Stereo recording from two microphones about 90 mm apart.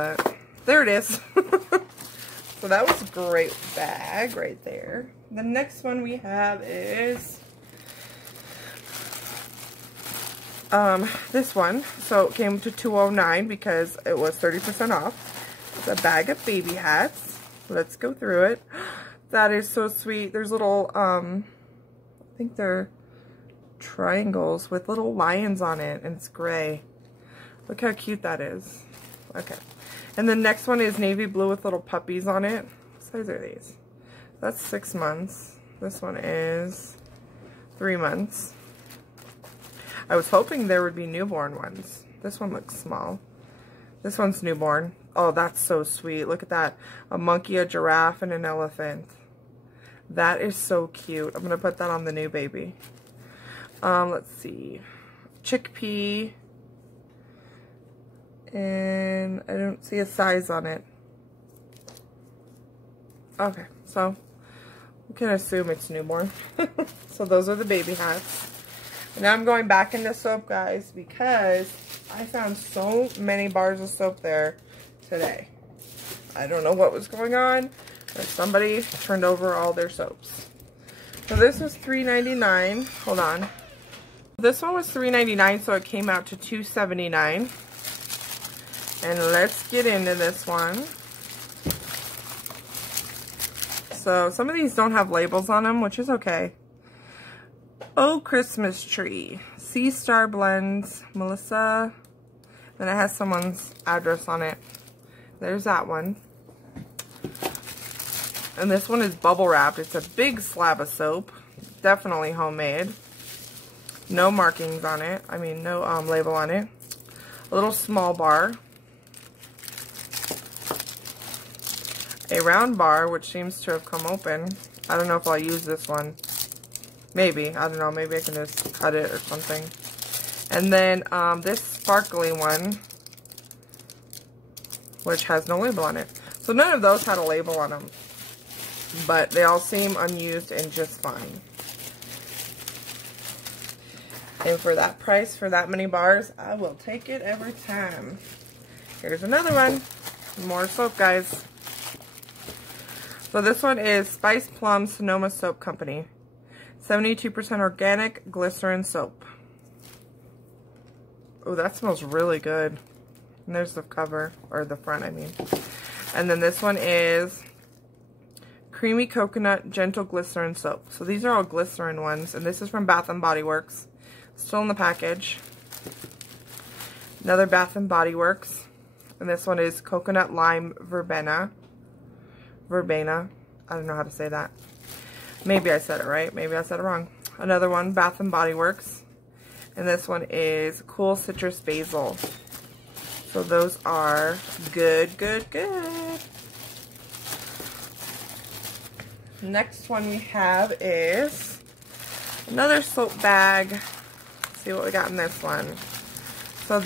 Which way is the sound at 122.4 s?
20° left (ahead or behind).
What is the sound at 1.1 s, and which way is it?
Speech, 20° left (ahead or behind).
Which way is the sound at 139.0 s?
40° left (ahead or behind).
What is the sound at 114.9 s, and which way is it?
Speech, 20° left (ahead or behind).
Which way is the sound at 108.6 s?
15° left (ahead or behind).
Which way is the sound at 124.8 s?
35° left (ahead or behind).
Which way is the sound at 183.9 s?
15° left (ahead or behind).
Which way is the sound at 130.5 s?
15° left (ahead or behind).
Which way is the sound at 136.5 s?
40° left (ahead or behind).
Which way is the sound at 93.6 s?
30° left (ahead or behind).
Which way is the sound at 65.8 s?
65° left (ahead or behind).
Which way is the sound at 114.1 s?
25° left (ahead or behind).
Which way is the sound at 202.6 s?
25° left (ahead or behind).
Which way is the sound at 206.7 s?
30° left (ahead or behind).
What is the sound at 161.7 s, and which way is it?
A woman's voice, 5° left (ahead or behind).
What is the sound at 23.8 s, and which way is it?
Speech, 35° left (ahead or behind).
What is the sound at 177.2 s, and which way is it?
A woman's voice, 15° left (ahead or behind).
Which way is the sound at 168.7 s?
20° left (ahead or behind).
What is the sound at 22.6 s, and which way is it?
A woman's voice, 35° left (ahead or behind).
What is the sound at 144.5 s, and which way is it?
Speech, 65° left (ahead or behind).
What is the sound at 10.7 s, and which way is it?
Speech, 20° left (ahead or behind).